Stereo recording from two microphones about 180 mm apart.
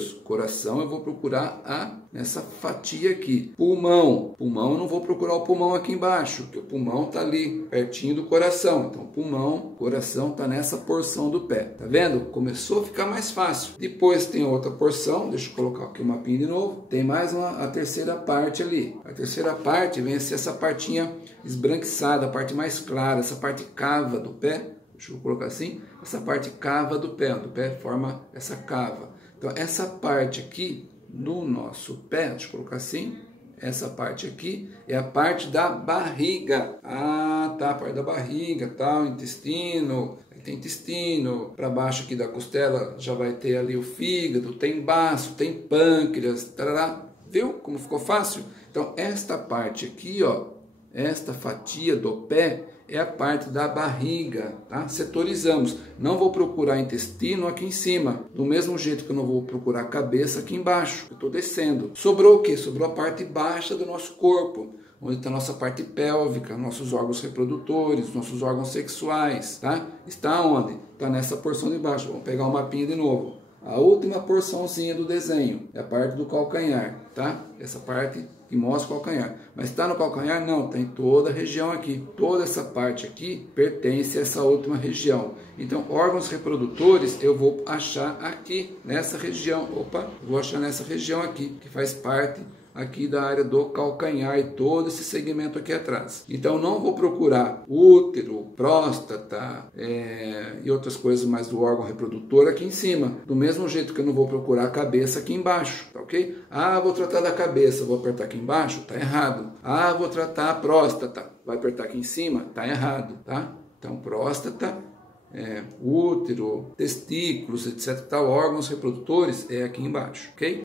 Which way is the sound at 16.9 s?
15° left (ahead or behind).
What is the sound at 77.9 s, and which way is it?
Speech, 10° left (ahead or behind).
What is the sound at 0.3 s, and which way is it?
Speech, 5° left (ahead or behind).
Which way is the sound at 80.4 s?
10° left (ahead or behind).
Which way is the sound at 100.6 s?
Centre (ahead or behind).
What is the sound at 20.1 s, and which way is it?
Speech, 5° left (ahead or behind).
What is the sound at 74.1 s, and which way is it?
Speech, 20° left (ahead or behind).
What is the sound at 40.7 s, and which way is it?
Speech, centre (ahead or behind).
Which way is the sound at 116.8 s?
Centre (ahead or behind).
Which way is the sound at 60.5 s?
10° left (ahead or behind).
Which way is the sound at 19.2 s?
5° left (ahead or behind).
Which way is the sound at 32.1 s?
10° left (ahead or behind).